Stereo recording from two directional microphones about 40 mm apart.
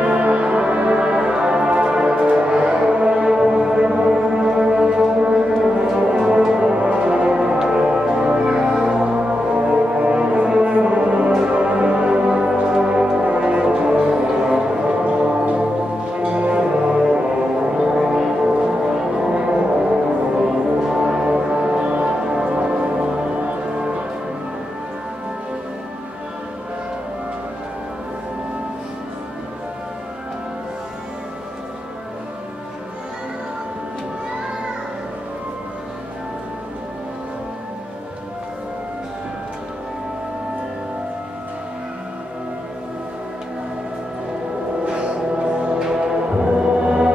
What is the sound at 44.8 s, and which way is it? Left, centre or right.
Music, right.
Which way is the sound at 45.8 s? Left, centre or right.
Centre.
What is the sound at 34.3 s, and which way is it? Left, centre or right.
Music, centre.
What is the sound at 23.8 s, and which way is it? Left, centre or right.
Music, right.